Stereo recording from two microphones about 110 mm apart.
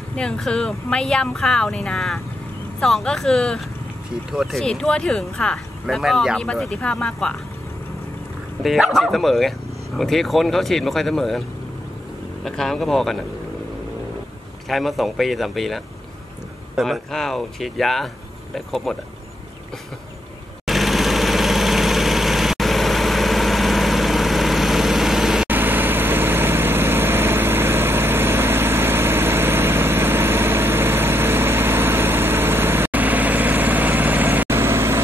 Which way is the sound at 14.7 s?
Centre (ahead or behind).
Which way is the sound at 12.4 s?
5° left (ahead or behind).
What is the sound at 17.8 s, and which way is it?
Speech, centre (ahead or behind).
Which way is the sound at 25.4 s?
15° right (ahead or behind).